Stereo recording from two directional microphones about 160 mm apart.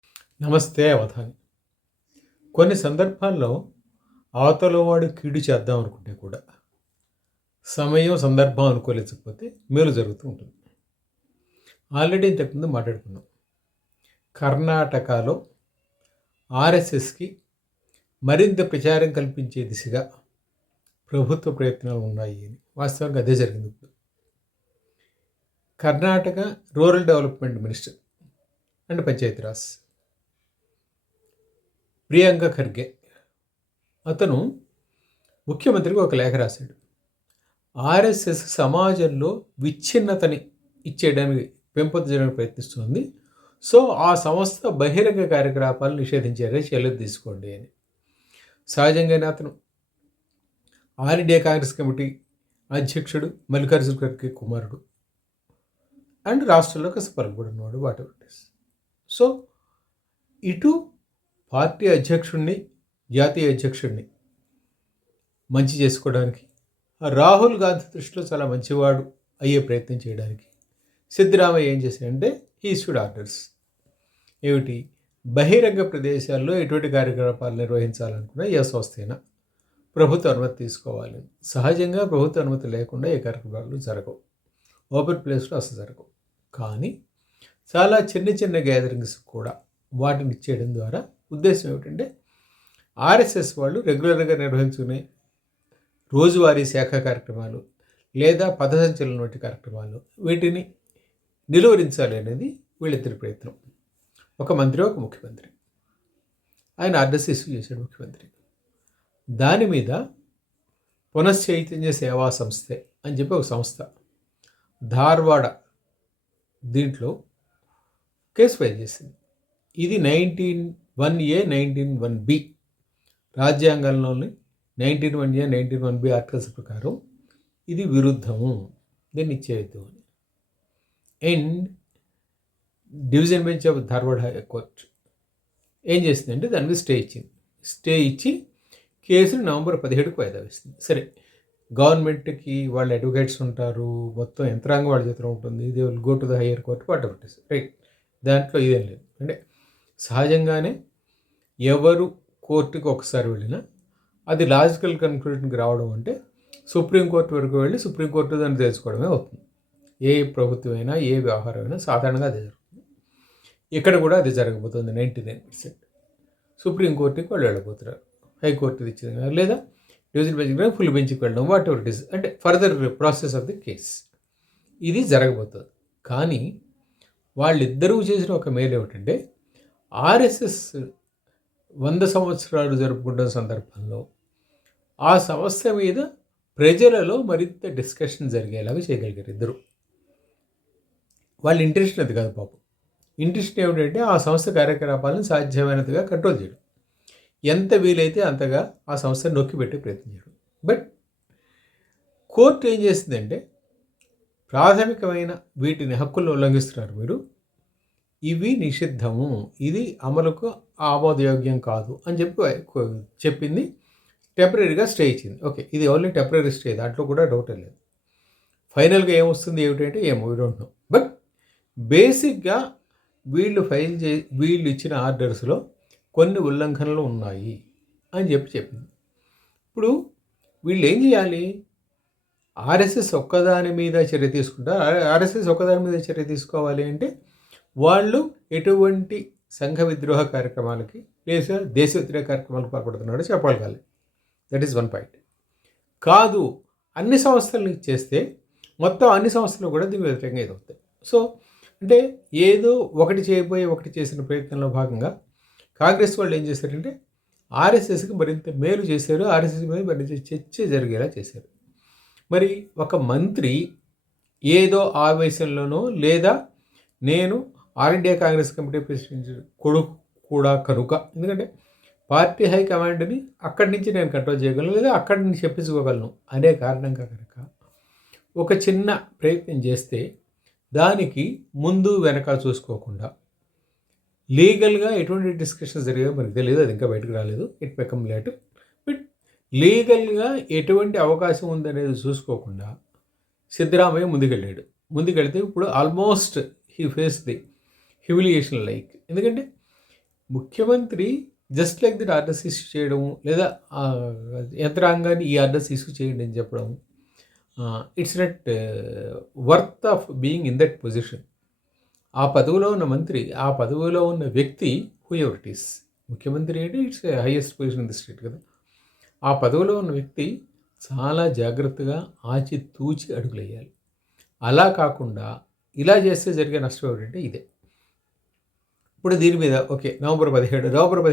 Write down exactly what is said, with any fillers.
నమస్తే అవధాని. కొన్ని సందర్భాల్లో అవతలవాడు కీడు చేద్దాం అనుకుంటే కూడా సమయం, సందర్భం అనుకోలేకపోతే మేలు జరుగుతూ ఉంటుంది. ఆల్రెడీ ఇంతకుముందు మాట్లాడుకున్నాం. కర్ణాటకలో ఆర్ఎస్ఎస్కి మరింత ప్రచారం కల్పించే దిశగా ప్రభుత్వ ప్రయత్నాలు ఉన్నాయి అని. వాస్తవంగా అదే జరిగింది. ఇప్పుడు Karnataka rural development minister and Panchayati Raj Priyanka Kharge అతను ముఖ్యమంత్రికి ఒక లేఖ రాశాడు. ఆర్ఎస్ఎస్ సమాజంలో విచ్ఛిన్నతని ఇచ్చేయడానికి పెంపొందించడానికి ప్రయత్నిస్తుంది. సో ఆ సంస్థ బహిరంగ కార్యకలాపాలను నిషేధించారని చర్యలు తీసుకోండి అని. సహజంగానే అతను ఆల్ ఇండియా కాంగ్రెస్ కమిటీ అధ్యక్షుడు మల్లికార్జున ఖర్గే కుమారుడు అండ్ రాష్ట్రంలో కసపరపడి ఉన్నవాడు what ever it is. So ఇటు పార్టీ అధ్యక్షుడిని, జాతీయ అధ్యక్షుడిని మంచి చేసుకోవడానికి, రాహుల్ గాంధీ దృష్టిలో చాలా మంచివాడు అయ్యే ప్రయత్నం చేయడానికి సిద్ధరామయ్య ఏం చేశాడంటే హీ ఇష్యూడ్ ఆర్డర్స్. ఏమిటి? బహిరంగ ప్రదేశాల్లో ఎటువంటి కార్యకలాపాలు నిర్వహించాలనుకున్నా ఏ సంస్థైనా ప్రభుత్వ అనుమతి తీసుకోవాలి. సహజంగా ప్రభుత్వ అనుమతి లేకుండా ఏ కార్యక్రమాలు జరగవు, ఓపెన్ ప్లేస్లో అసలు జరగవు. కానీ చాలా చిన్న చిన్న గ్యాదరింగ్స్ కూడా వాటిని ఇచ్చేయడం ద్వారా ఉద్దేశం ఏమిటంటే ఆర్ఎస్ఎస్ వాళ్ళు రెగ్యులర్గా నిర్వహించుకునే రోజువారీ శాఖ కార్యక్రమాలు లేదా పథసంచలనం వంటి కార్యక్రమాలు వీటిని నిలువరించాలి అనేది వీళ్ళిద్దరి ప్రయత్నం. ఒక మంత్రి, ఒక ముఖ్యమంత్రి. ఆయన ఆర్డర్స్ ఇష్యూ చేశాడు ముఖ్యమంత్రి. దాని మీద పునశ్చైతన్య సేవా సంస్థే అని చెప్పి ఒక సంస్థ ధార్వాడ దీంట్లో కేసు ఫైల్ చేసింది. ఇది నైన్టీన్ వన్ ఏ నైన్టీన్ వన్ బి రాజ్యాంగంలోని నైన్టీన్ వన్ ఏ నైన్టీన్ వన్ బి ఆర్టికల్స్ ప్రకారం ఇది విరుద్ధము, దీన్ని ఇచ్చేయద్దు అని. And division bench of Dharwad high court ఏం చేసిందంటే దాని మీద స్టే ఇచ్చింది. స్టే ఇచ్చి కేసును నవంబర్ పదిహేడుకు వాయిదా వేసింది. సరే, గవర్నమెంట్కి వాళ్ళ అడ్వకేట్స్ ఉంటారు, మొత్తం యంత్రాంగం వాళ్ళ చేతిలో ఉంటుంది. They will go to the higher court what ever it is, right. దాంట్లో ఇదేం లేదు. అంటే సహజంగానే ఎవరు కోర్టుకి ఒకసారి వెళ్ళినా అది లాజికల్ కన్క్లూషన్కి రావడం అంటే సుప్రీంకోర్టు వరకు వెళ్ళి సుప్రీంకోర్టు దాన్ని తెలుసుకోవడమే అవుతుంది. ఏ ప్రభుత్వమైనా ఏ వ్యవహారమైనా సాధారణంగా అదే జరుగుతుంది. ఇక్కడ కూడా అది జరగబోతుంది. నైంటీ నైన్ పర్సెంట్ సుప్రీంకోర్టుకి వాళ్ళు వెళ్ళబోతున్నారు, హైకోర్టు ఇచ్చింది లేదా డివిజన్ బెంచ్కి ఫుల్ బెంచ్కి వెళ్ళడం వాట్ ఎవర్ ఇట్ ఇస్, అంటే further process of the case ఇది జరగబోతుంది. కానీ వాళ్ళిద్దరూ చేసిన ఒక మేలు ఏమిటంటే ఆర్ఎస్ఎస్ వంద సంవత్సరాలు జరుపుకుంటున్న సందర్భంలో ఆ సమస్య మీద ప్రజలలో మరింత డిస్కషన్ జరిగేలాగా చేయగలిగారు ఇద్దరు. వాళ్ళ ఇంట్రెస్ట్ అది కాదు పాపం. ఇంట్రెస్ట్ ఏమిటంటే ఆ సంస్థ కార్యకలాపాలను సాధ్యమైనంతగా కంట్రోల్ చేయడం, ఎంత వీలైతే అంతగా ఆ సంస్థను నొక్కిపెట్టే ప్రయత్నం చేయడం. బట్ కోర్టు ఏం చేసిందంటే, ప్రాథమికమైన వీటిని హక్కులను ఉల్లంఘిస్తున్నారు మీరు, ఇవి నిషిద్ధము, ఇది అమలుకు ఆమోదయోగ్యం కాదు అని చెప్పి చెప్పింది. టెంపరీగా స్టే ఇచ్చింది. ఓకే, ఇది ఓన్లీ టెంపరీ స్టే, దాంట్లో కూడా డౌట్ లేదు. ఫైనల్గా ఏమొస్తుంది ఏమిటంటే ఏమో వీ డోంట్ నో. బట్ బేసిక్గా వీళ్ళు ఫైల్ చే వీళ్ళు ఇచ్చిన ఆర్డర్స్లో కొన్ని ఉల్లంఘనలు ఉన్నాయి అని చెప్పి చెప్పింది. ఇప్పుడు వీళ్ళు ఏం చేయాలి? ఆర్ఎస్ఎస్ ఒక్కదాని మీద చర్య తీసుకుంటారు. ఆర్ఎస్ఎస్ ఒక్కదాని మీద చర్య తీసుకోవాలి అంటే వాళ్ళు ఎటువంటి సంఘ విద్రోహ కార్యక్రమాలకి లేదా దేశ వ్యతిరేక కార్యక్రమాలకు పాల్పడుతున్నాడో చెప్పగలగాలి. That is one point. కాదు, అన్ని సంస్థలను ఇచ్చేస్తే మొత్తం అన్ని సంస్థలు కూడా దీనికి వ్యతిరేకంగా ఎదుగుతాయి. సో అంటే ఏదో ఒకటి చేయబోయే ఒకటి చేసిన ప్రయత్నంలో భాగంగా కాంగ్రెస్ వాళ్ళు ఏం చేశారంటే ఆర్ఎస్ఎస్కి మరింత మేలు చేశారు, ఆర్ఎస్ఎస్ మీద మరింత చర్చ జరిగేలా చేశారు. మరి ఒక మంత్రి ఏదో ఆవేశంలోనో లేదా నేను all India Congress committee president కొడుకు కూడా కనుక, ఎందుకంటే పార్టీ హైకమాండ్ని అక్కడి నుంచి నేను కంట్రోల్ చేయగలను లేదా అక్కడి నుంచి చెప్పించుకోగలను అనే కారణంగా కనుక ఒక చిన్న ప్రయత్నం చేస్తే దానికి ముందు వెనక చూసుకోకుండా లీగల్గా ఎటువంటి డిస్కషన్స్ జరిగాయో మనకు తెలియదు, అది ఇంకా బయటకు రాలేదు, it may come later. But లీగల్గా ఎటువంటి అవకాశం ఉందనేది చూసుకోకుండా సిద్ధరామయ్య ముందుకెళ్ళాడు. ముందుకెళ్తే ఇప్పుడు almost he face the humiliation like. ఎందుకంటే ముఖ్యమంత్రి జస్ట్ లైక్ దిట్ ఆర్డర్స్ ఇష్యూ చేయడము లేదా యంత్రాంగాన్ని ఈ ఆర్డర్స్ ఇష్యూ చేయండి అని చెప్పడం, it's not worth of being in that position. ఆ పదవిలో ఉన్న మంత్రి, ఆ పదవిలో ఉన్న వ్యక్తి హూ ఎవర్ ఇట్ ఈస్, ముఖ్యమంత్రి అంటే it's highest position in the state కదా, ఆ పదవిలో ఉన్న వ్యక్తి చాలా జాగ్రత్తగా ఆచి తూచి అడుగులేయాలి. అలా కాకుండా ఇలా చేస్తే జరిగే నష్టం ఏంటంటే ఇదే. ఇప్పుడు దీని మీద ఓకే నవంబర్ పదిహేడు నవంబర్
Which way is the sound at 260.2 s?
5° left (ahead or behind).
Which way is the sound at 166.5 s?
10° left (ahead or behind).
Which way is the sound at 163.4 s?
5° left (ahead or behind).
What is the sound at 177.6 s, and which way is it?
Speech, 5° left (ahead or behind).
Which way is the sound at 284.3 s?
5° left (ahead or behind).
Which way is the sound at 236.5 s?
5° left (ahead or behind).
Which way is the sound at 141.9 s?
5° left (ahead or behind).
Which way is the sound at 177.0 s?
5° left (ahead or behind).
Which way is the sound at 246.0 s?
10° left (ahead or behind).